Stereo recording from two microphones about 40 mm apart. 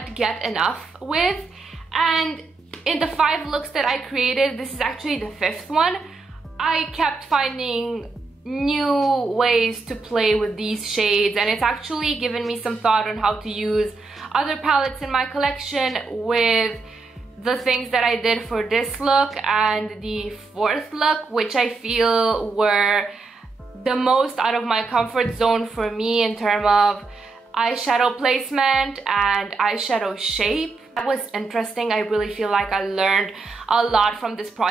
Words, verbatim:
get enough with. And in the five looks that I created, this is actually the fifth one. I kept finding new ways to play with these shades, and it's actually given me some thought on how to use other palettes in my collection with the things that I did for this look and the fourth look, which I feel were the most out of my comfort zone for me in terms of eyeshadow placement and eyeshadow shape. That was interesting. I really feel like I learned a lot from this project.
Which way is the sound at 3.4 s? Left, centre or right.
Centre.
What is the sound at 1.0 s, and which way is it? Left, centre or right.
A woman's voice, centre.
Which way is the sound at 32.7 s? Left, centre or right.
Centre.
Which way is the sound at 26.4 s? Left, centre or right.
Centre.